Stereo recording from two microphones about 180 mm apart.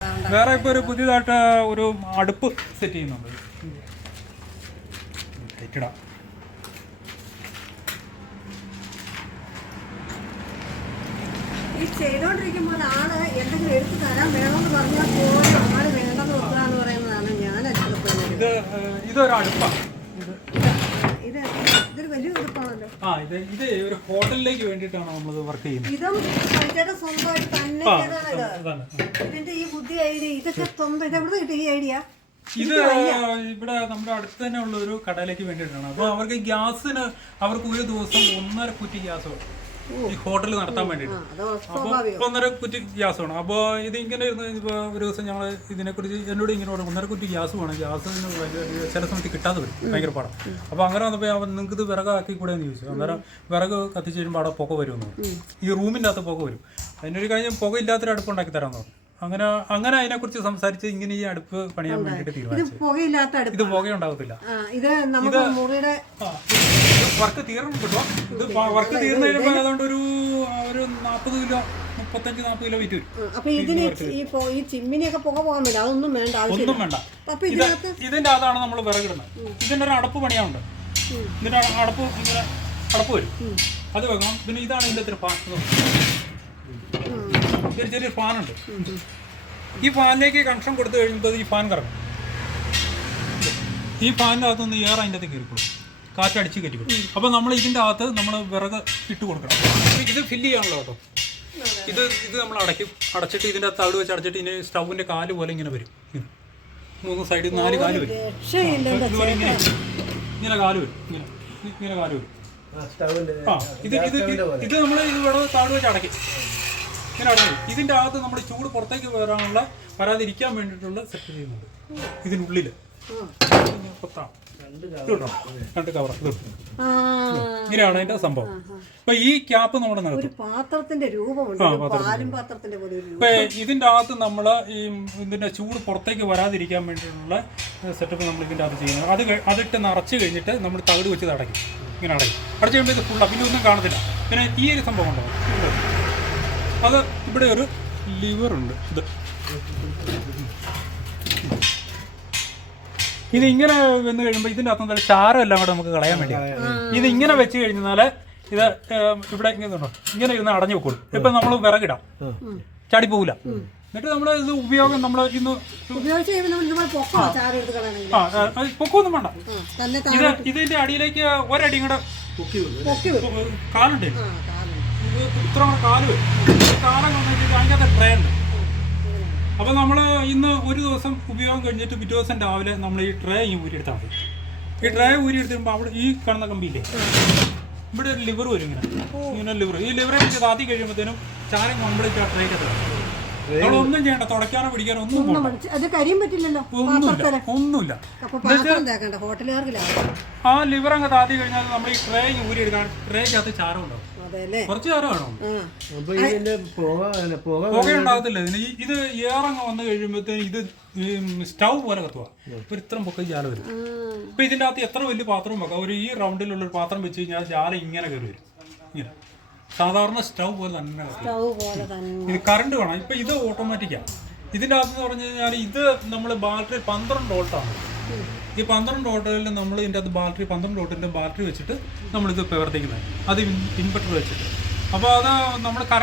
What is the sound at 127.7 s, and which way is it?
Speech, 55° right (ahead or behind).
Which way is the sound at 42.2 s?
Centre (ahead or behind).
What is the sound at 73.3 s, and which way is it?
Speech, 40° right (ahead or behind).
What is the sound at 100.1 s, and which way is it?
Speech, 65° right (ahead or behind).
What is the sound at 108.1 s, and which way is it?
Speech, 35° right (ahead or behind).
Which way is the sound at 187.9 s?
30° right (ahead or behind).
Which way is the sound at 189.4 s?
40° right (ahead or behind).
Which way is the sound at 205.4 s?
50° right (ahead or behind).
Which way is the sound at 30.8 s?
45° right (ahead or behind).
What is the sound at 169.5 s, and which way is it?
A man's voice, 50° right (ahead or behind).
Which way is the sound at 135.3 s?
55° right (ahead or behind).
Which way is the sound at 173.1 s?
45° right (ahead or behind).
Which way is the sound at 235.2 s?
25° right (ahead or behind).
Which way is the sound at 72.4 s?
60° right (ahead or behind).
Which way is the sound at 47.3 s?
10° right (ahead or behind).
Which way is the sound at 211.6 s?
45° right (ahead or behind).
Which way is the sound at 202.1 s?
40° right (ahead or behind).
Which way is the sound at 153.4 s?
40° right (ahead or behind).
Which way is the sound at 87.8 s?
60° right (ahead or behind).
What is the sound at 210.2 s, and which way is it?
Speech, 10° right (ahead or behind).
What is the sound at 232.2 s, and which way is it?
Speech, 20° right (ahead or behind).